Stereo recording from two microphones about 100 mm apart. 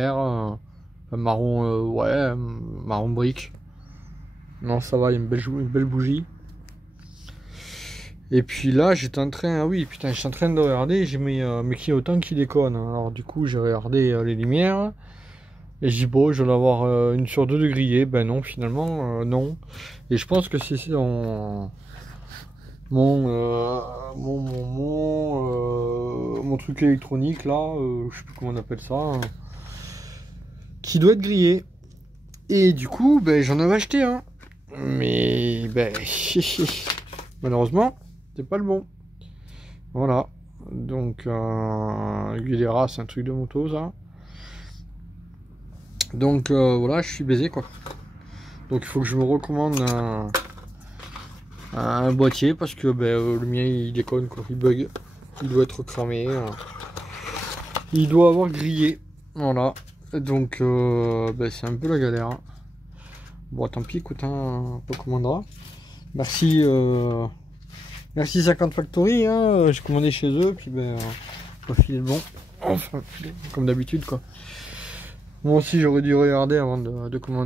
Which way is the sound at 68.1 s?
40° left (ahead or behind).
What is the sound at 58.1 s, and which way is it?
Speech, 15° right (ahead or behind).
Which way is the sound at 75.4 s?
25° right (ahead or behind).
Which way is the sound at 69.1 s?
30° left (ahead or behind).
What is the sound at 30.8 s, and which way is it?
Speech, 35° right (ahead or behind).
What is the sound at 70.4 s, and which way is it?
Speech, 50° left (ahead or behind).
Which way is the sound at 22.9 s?
15° right (ahead or behind).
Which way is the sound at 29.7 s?
35° right (ahead or behind).